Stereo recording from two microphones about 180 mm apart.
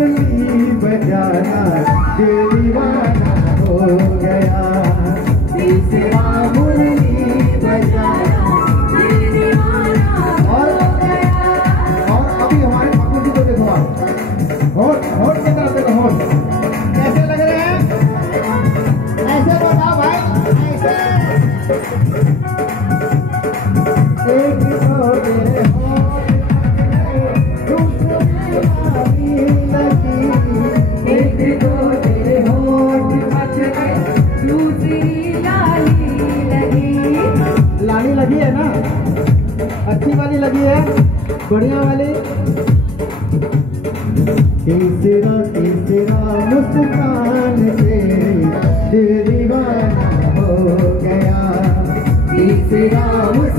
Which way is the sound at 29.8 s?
55° left (ahead or behind).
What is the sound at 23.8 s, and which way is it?
Music, 50° left (ahead or behind).